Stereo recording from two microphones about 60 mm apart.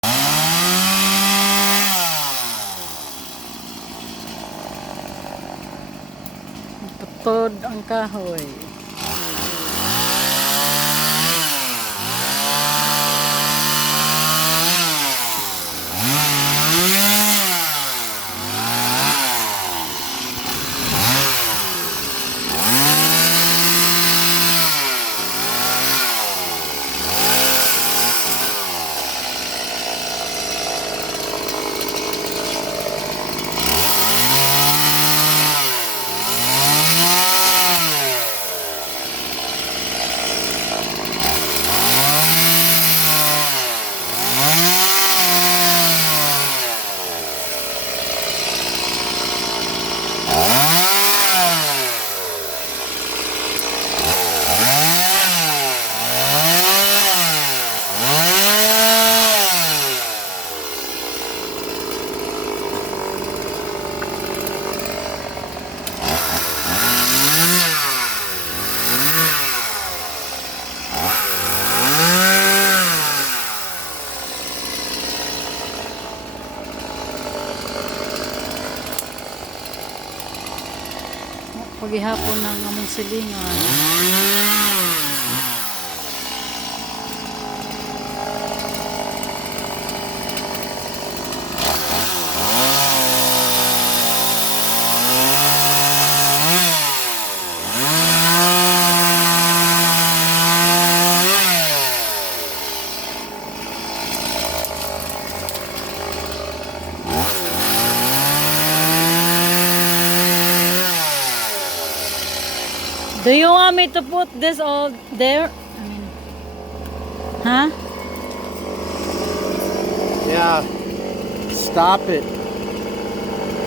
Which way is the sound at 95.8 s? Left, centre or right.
Left.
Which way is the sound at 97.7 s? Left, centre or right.
Left.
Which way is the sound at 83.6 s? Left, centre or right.
Centre.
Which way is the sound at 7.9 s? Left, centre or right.
Centre.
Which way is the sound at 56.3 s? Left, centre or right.
Centre.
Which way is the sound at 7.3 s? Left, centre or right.
Centre.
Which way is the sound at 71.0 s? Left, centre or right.
Left.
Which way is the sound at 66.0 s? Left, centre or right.
Centre.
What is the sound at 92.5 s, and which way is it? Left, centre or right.
Chainsaw, left.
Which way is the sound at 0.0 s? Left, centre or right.
Centre.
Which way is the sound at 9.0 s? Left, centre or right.
Centre.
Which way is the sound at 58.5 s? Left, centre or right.
Left.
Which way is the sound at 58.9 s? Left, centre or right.
Centre.